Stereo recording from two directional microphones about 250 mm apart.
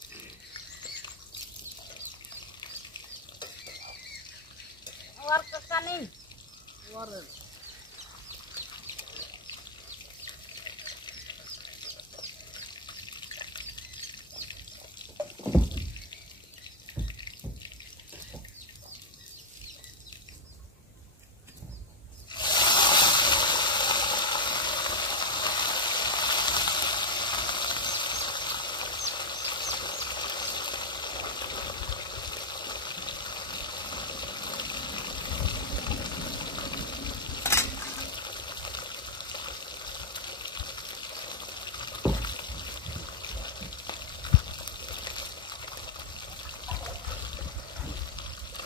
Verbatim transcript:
Keluar kesan nih. Keluar.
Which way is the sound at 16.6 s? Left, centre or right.
Centre.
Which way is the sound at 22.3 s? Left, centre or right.
Centre.